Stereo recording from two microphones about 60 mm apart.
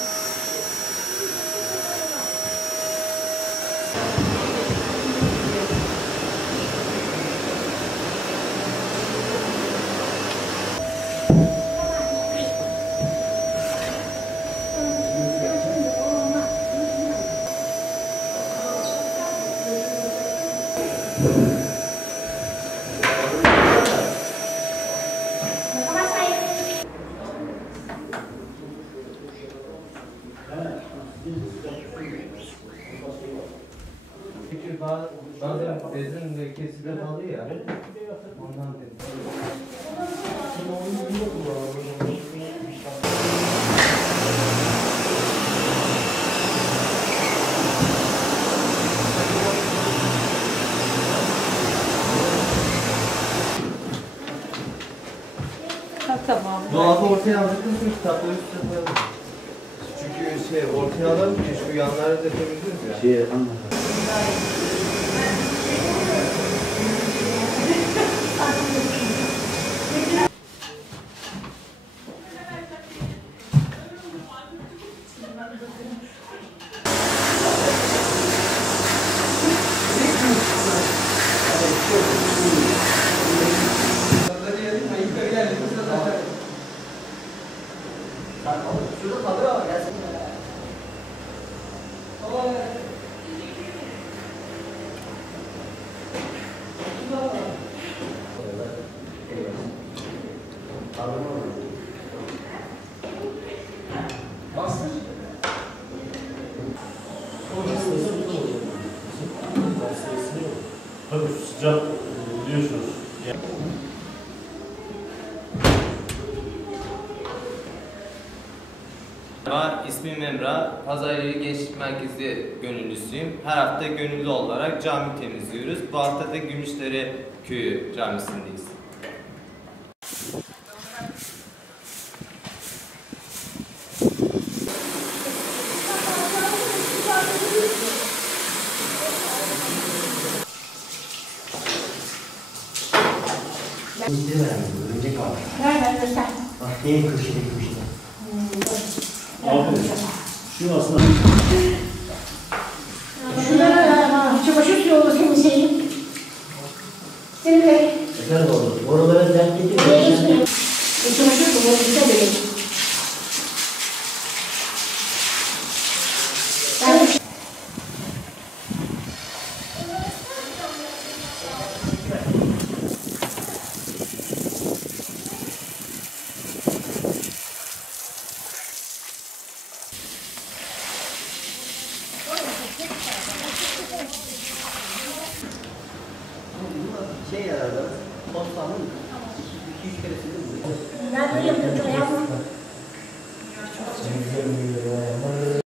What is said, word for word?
Bazen bezin lekesi de kalıyor ya. Ondan dedim. Tamam. Dolabı ortaya aldıktan sonra kitapları üstüne koyalım. Çünkü şey ortaya alalım ki şu yanları da temizliyoruz ya. Şey anladım. Şurada kalır ama gelsin. Bastır. Tabii sıcak biliyorsunuz. İsmim Emrah, Pazarları Gençlik Merkezi gönüllüsüyüm. Her hafta gönüllü olarak cami temizliyoruz. Bu hafta da Gümüşdere Köyü Camisi'ndeyiz. Örümcek var. Nerede sen? Bak neyin köşede köşede. Aferin. Şu aslında. Şurada çamaşır suyu olur senin şeyin. Seni de. Efendim olur. Oralara dert getirmiyor. Çamaşır suyu olur. Bize de verin. Şey yarardı, Osman'ın iki üç keresinde mi? Ben de yaptım, yaptım.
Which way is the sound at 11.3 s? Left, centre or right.
Centre.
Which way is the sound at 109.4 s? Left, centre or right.
Centre.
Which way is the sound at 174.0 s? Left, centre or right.
Centre.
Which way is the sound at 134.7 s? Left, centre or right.
Centre.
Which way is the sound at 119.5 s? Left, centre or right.
Centre.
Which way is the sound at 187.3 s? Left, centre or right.
Centre.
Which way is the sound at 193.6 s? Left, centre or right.
Centre.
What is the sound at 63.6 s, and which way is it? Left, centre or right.
Vehicle, centre.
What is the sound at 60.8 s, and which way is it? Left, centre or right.
Speech, centre.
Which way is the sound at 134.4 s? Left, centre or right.
Centre.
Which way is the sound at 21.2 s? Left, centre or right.
Centre.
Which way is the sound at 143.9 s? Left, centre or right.
Centre.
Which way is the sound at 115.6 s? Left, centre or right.
Centre.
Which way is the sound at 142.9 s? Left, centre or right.
Centre.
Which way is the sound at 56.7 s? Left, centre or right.
Centre.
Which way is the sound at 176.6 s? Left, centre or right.
Centre.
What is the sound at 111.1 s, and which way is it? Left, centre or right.
Speech, centre.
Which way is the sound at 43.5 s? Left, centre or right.
Centre.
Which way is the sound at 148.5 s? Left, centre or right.
Centre.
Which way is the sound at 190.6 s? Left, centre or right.
Centre.